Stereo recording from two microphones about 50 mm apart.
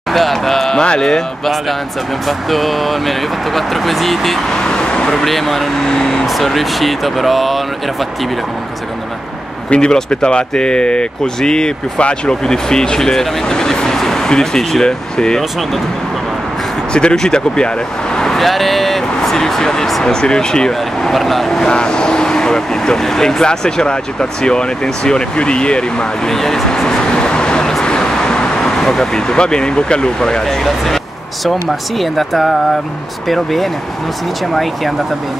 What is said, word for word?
Andata male? Abbastanza, male. Abbiamo fatto almeno io ho fatto quattro quesiti, il problema non sono riuscito, però era fattibile comunque secondo me. Quindi ve lo aspettavate così, più facile o più difficile? Sinceramente più difficile. Più difficile? Sì. Però sono andato comunque male. Siete riusciti a copiare? Copiare si riusciva a dirsi. Non si riusciva? Magari, a parlare. Ah, ho capito. E in classe c'era agitazione, tensione, più di ieri immagino. Più di ieri sì, sì, sì. Ho capito, va bene, in bocca al lupo ragazzi. Okay, grazie. Insomma sì, è andata, spero bene, non si dice mai che è andata bene.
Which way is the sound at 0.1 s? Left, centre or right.
Centre.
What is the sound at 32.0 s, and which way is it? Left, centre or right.
Speech, centre.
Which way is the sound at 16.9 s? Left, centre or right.
Centre.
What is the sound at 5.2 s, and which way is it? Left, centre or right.
Speech, centre.